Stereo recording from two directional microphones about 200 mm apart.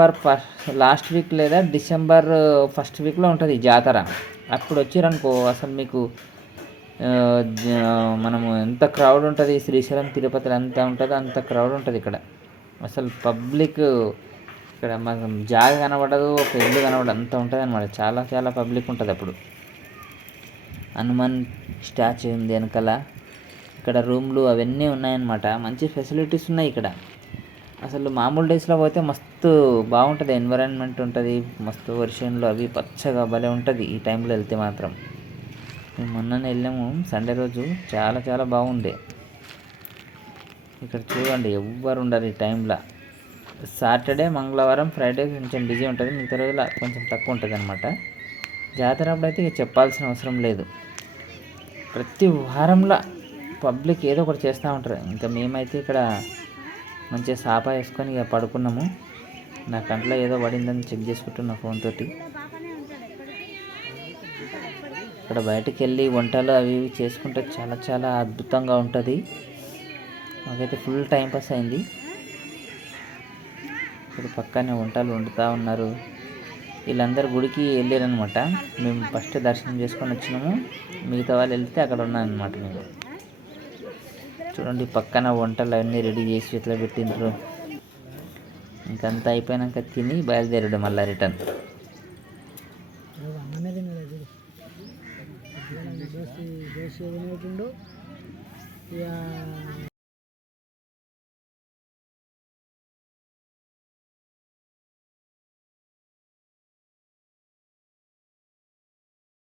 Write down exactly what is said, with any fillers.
First last week లేదా December first వీక్లో ఉంటుంది జాతర. అప్పుడు వచ్చిరనుకో అసలు మీకు మనము ఎంత క్రౌడ్ ఉంటుంది, శ్రీశైలం తిరుపతి ఎంత ఉంటుంది అంత క్రౌడ్ ఉంటుంది ఇక్కడ. అసలు పబ్లిక్ ఇక్కడ మనకు జాగ కనబడదు, ఒక ఇల్లు కనబడదు, అంత ఉంటుంది అనమాట. చాలా చాలా పబ్లిక్ ఉంటుంది అప్పుడు. హనుమాన్ స్టాచ్యూ ఉంది వెనకాల. ఇక్కడ రూమ్లు అవన్నీ ఉన్నాయన్నమాట. మంచి ఫెసిలిటీస్ ఉన్నాయి ఇక్కడ. అసలు మామూలు డేస్లో పోతే మస్తు బాగుంటుంది, ఎన్విరాన్మెంట్ ఉంటుంది, మస్తు వర్షంలో అవి పచ్చగా భలే ఉంటుంది. ఈ టైంలో వెళ్తే మాత్రం. మేము మొన్ననే వెళ్ళాము సండే రోజు, చాలా చాలా బాగుండే. ఇక్కడ చూడండి ఎవ్వరు ఉండరు ఈ టైంలో. సాటర్డే, మంగళవారం, ఫ్రైడే కొంచెం బిజీ ఉంటుంది, మిగతా రోజుల కొంచెం తక్కువ ఉంటుంది అనమాట. జాతర అప్పుడైతే ఇక చెప్పాల్సిన అవసరం లేదు. ప్రతి వారంలో పబ్లిక్ ఏదో ఒకటి చేస్తూ ఉంటారు. ఇంకా మేమైతే ఇక్కడ మంచిగా సాపా వేసుకొని ఇక పడుకున్నాము. నా కంట్లో ఏదో పడిందని చెక్ చేసుకుంటున్నా ఫోన్ తోటి. ఇక్కడ బయటకు వెళ్ళి వంటలు అవి ఇవి చేసుకుంటే చాలా చాలా అద్భుతంగా ఉంటుంది. మాకైతే ఫుల్ టైంపాస్ అయింది. ఇప్పుడు పక్కనే వంటలు వండుతూ ఉన్నారు. వీళ్ళందరూ గుడికి వెళ్ళారనమాట. మేము ఫస్ట్ దర్శనం చేసుకొని వచ్చినాము, మిగతా వాళ్ళు వెళ్తే అక్కడ ఉన్నారనమాట. మేము చూడండి పక్కన వంటలు అవన్నీ రెడీ చేసి ఇట్లా పెట్టిండ్రు. ఇంకంతా అయిపోయాక తిని బయలుదేరాడు మళ్ళీ రిటర్న్.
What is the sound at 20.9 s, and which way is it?
Speech, 15° right (ahead or behind).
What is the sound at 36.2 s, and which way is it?
Speech, 15° right (ahead or behind).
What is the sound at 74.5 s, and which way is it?
Speech, 15° right (ahead or behind).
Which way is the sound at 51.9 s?
15° right (ahead or behind).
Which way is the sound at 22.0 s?
15° right (ahead or behind).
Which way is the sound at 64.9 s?
15° right (ahead or behind).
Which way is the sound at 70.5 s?
15° right (ahead or behind).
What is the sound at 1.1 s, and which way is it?
Speech, 15° right (ahead or behind).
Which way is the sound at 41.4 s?
15° right (ahead or behind).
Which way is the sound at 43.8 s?
15° right (ahead or behind).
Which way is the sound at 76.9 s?
15° right (ahead or behind).